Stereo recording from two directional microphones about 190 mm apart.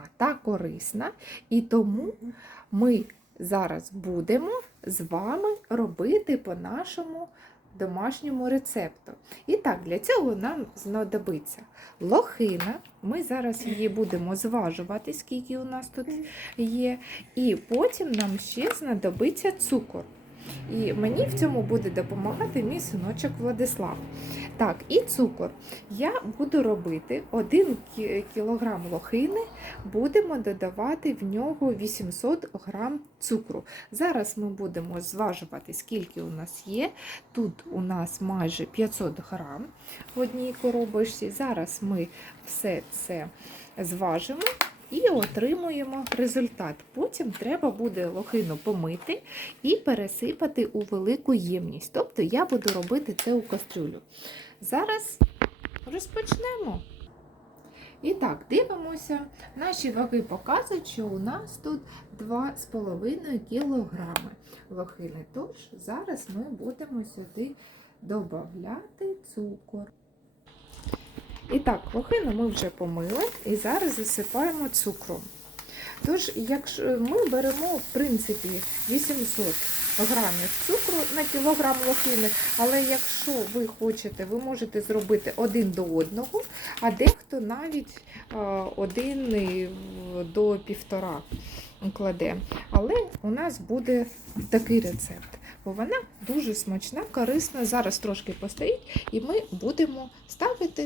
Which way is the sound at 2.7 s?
15° right (ahead or behind).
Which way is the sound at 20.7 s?
10° right (ahead or behind).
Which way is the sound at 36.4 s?
Centre (ahead or behind).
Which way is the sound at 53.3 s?
30° right (ahead or behind).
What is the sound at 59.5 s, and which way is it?
A woman's voice, 55° right (ahead or behind).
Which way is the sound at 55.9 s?
10° left (ahead or behind).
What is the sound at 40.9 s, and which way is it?
Speech, 15° right (ahead or behind).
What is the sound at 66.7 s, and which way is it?
A woman's voice, 25° right (ahead or behind).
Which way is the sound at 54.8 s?
10° right (ahead or behind).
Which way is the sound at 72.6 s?
15° right (ahead or behind).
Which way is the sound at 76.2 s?
20° right (ahead or behind).